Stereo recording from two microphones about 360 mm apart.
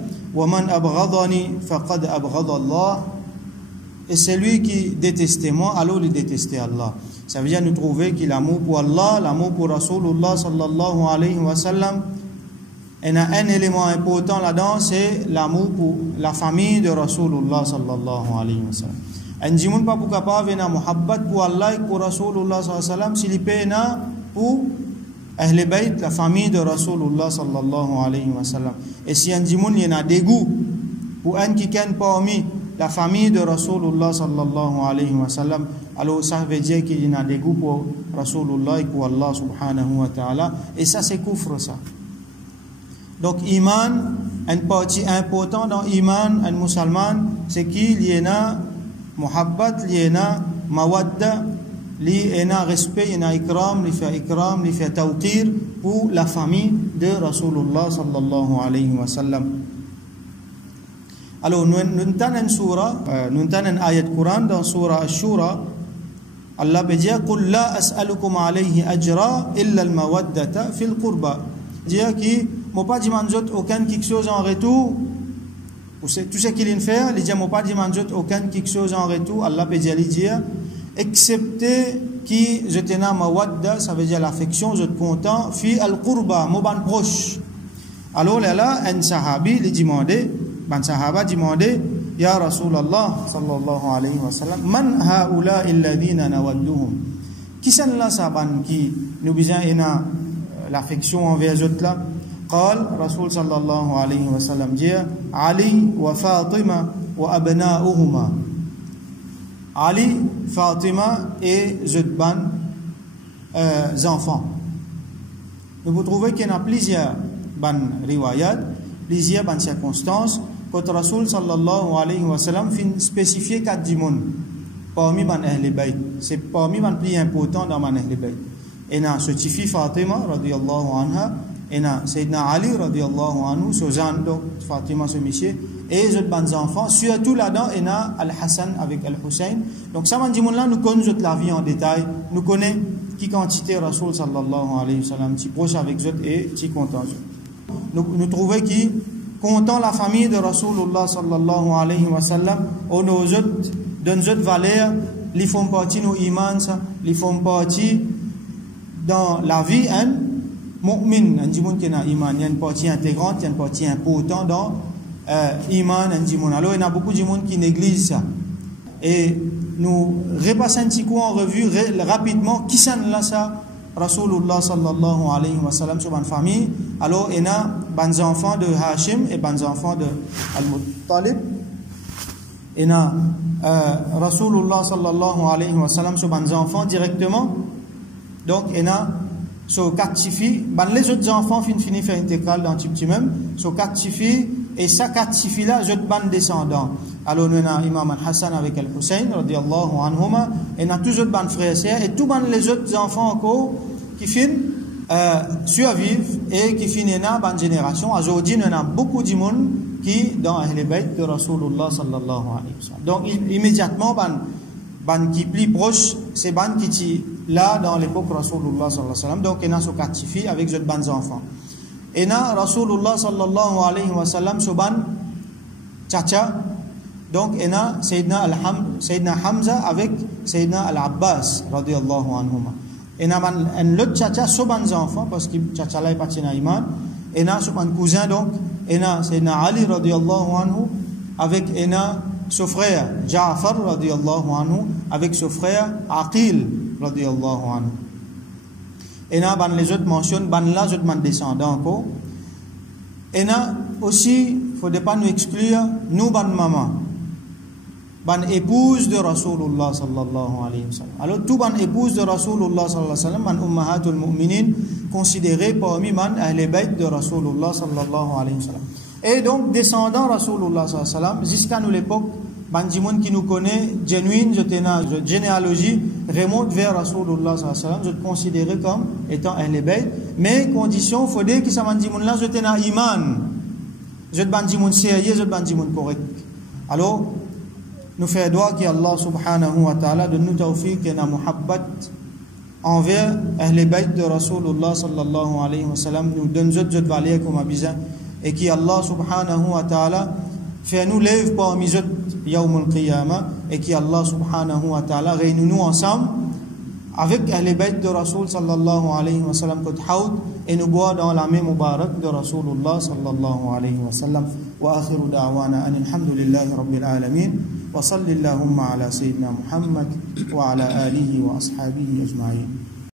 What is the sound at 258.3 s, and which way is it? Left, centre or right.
A man's voice, centre.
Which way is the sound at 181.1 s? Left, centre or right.
Centre.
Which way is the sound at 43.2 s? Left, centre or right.
Centre.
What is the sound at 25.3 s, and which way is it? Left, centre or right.
A man's voice, centre.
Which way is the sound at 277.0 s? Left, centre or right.
Centre.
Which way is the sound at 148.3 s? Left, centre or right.
Centre.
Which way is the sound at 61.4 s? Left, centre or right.
Centre.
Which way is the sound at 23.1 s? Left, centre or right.
Centre.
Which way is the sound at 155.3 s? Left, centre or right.
Centre.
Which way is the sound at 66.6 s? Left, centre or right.
Centre.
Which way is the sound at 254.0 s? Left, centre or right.
Centre.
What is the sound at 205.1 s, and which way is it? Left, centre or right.
A man's voice, centre.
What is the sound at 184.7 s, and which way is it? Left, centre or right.
A man's voice, centre.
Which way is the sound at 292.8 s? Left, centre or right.
Centre.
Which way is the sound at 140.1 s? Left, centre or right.
Centre.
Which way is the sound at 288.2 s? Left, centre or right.
Centre.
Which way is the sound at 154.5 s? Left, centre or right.
Right.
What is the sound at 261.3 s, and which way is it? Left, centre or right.
A man's voice, centre.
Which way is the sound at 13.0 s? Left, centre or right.
Centre.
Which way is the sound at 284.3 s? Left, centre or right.
Centre.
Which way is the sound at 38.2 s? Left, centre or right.
Centre.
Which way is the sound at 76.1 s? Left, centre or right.
Centre.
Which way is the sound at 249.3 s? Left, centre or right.
Centre.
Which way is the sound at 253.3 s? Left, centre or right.
Centre.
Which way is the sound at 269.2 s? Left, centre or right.
Centre.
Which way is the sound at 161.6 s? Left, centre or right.
Centre.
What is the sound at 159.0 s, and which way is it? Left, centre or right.
A man's voice, centre.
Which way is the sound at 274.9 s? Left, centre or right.
Centre.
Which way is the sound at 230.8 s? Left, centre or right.
Centre.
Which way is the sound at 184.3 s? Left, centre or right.
Centre.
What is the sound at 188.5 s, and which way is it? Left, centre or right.
A man's voice, centre.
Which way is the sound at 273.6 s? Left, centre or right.
Centre.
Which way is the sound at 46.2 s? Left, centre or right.
Centre.